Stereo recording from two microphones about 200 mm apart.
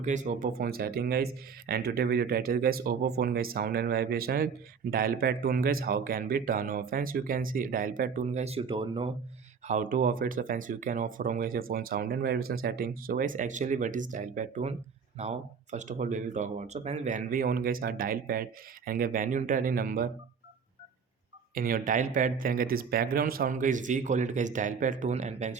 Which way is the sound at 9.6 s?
40° right (ahead or behind).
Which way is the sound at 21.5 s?
45° right (ahead or behind).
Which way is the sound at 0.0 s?
40° right (ahead or behind).